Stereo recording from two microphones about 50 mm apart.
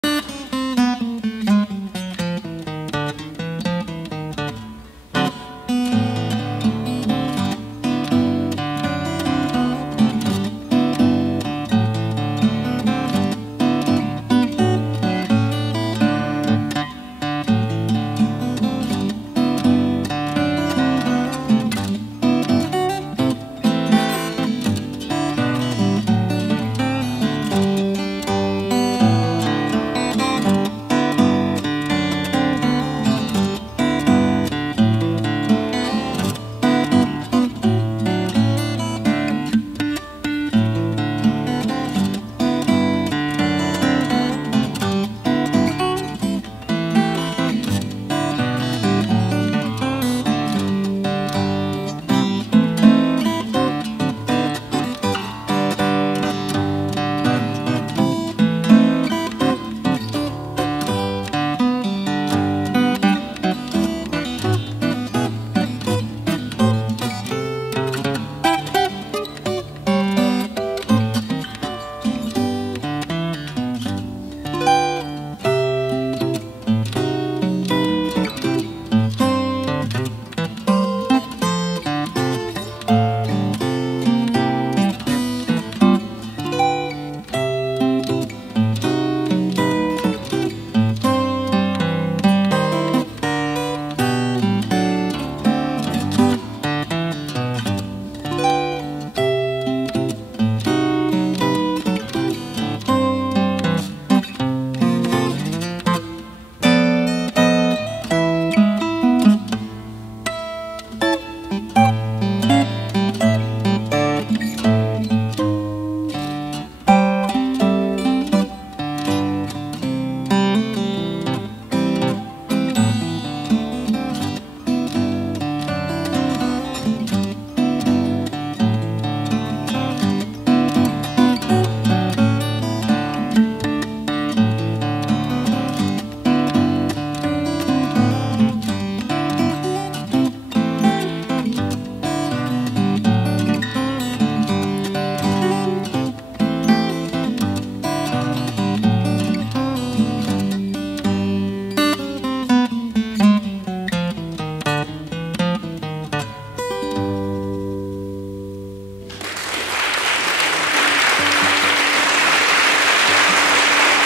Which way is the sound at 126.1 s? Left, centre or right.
Centre.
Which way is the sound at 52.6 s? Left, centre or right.
Centre.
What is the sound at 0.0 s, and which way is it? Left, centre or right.
Music, centre.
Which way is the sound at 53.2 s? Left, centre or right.
Centre.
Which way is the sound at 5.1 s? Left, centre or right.
Centre.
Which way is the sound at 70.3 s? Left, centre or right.
Centre.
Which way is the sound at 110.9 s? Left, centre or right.
Centre.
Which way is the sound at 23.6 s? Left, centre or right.
Centre.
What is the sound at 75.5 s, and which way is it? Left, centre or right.
Music, centre.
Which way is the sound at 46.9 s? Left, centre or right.
Centre.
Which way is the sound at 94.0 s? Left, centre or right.
Centre.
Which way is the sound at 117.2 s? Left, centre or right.
Centre.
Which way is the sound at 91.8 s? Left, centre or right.
Centre.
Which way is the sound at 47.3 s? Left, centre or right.
Centre.